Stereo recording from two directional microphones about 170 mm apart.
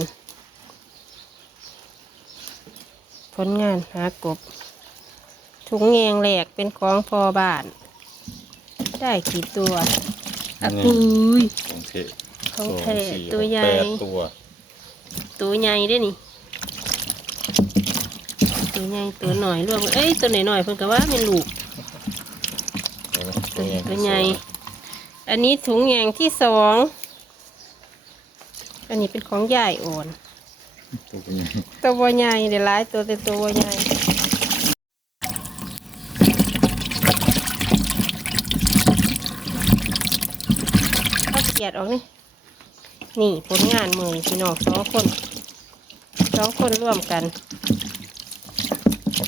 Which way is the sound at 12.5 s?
15° left (ahead or behind).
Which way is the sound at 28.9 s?
15° left (ahead or behind).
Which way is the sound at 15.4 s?
10° left (ahead or behind).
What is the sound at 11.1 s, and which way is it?
Speech, 20° left (ahead or behind).